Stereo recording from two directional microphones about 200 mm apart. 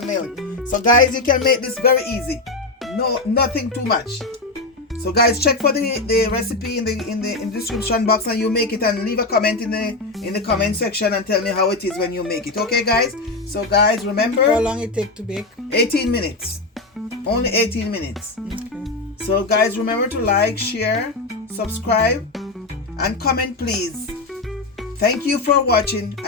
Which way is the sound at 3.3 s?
50° left (ahead or behind).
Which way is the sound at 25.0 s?
50° left (ahead or behind).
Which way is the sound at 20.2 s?
55° left (ahead or behind).